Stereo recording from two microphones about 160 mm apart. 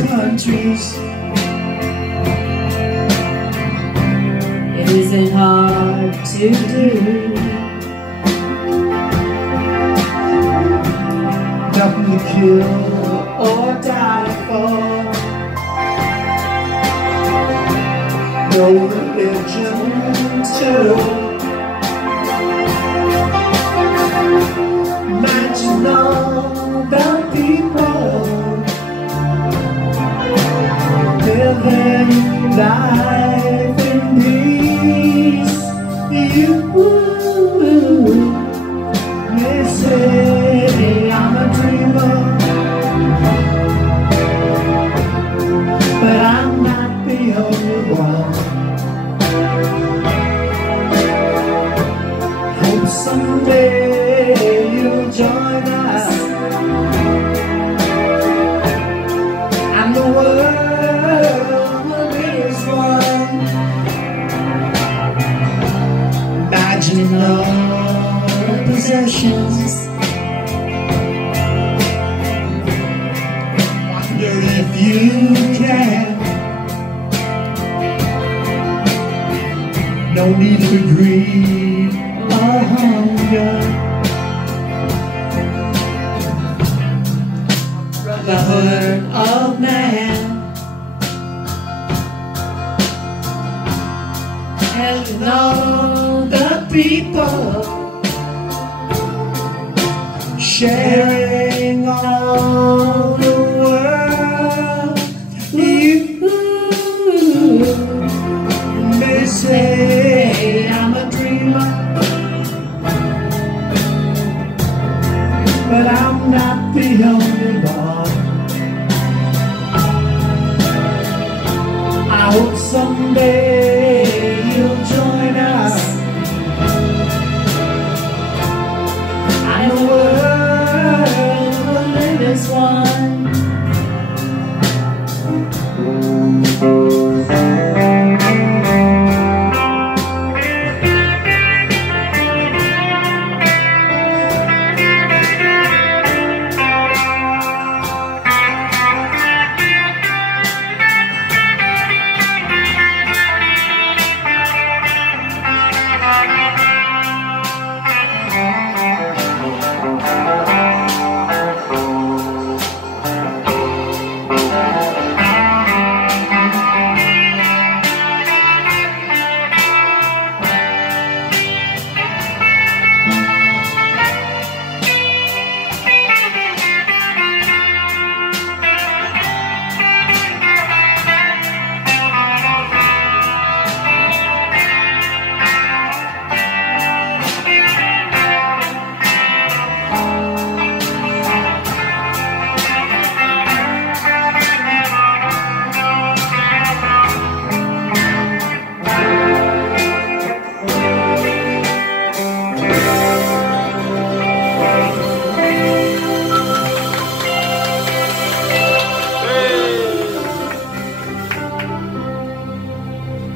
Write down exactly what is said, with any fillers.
countries. It isn't hard to do. Nothing to kill or die for. No religion too. Imagine all the people living life in peace. You may say I'm a dreamer, but I'm not the only one. Hope someday you'll join us and the world will be as one. Imagining all the possessions, wonder if you can. No need for greed or hunger, brotherhood of man, and all the people sharing all the world. You may say I'm a dreamer, but I'm not the only one. I hope someday you'll join us and the world will live as one.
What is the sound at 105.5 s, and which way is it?
Music, 65° right (ahead or behind).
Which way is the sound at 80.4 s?
70° right (ahead or behind).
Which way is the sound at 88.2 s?
65° right (ahead or behind).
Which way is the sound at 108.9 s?
65° right (ahead or behind).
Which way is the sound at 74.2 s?
65° right (ahead or behind).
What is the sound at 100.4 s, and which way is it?
Music, 65° right (ahead or behind).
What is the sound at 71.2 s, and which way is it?
Music, 5° left (ahead or behind).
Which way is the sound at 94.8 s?
65° right (ahead or behind).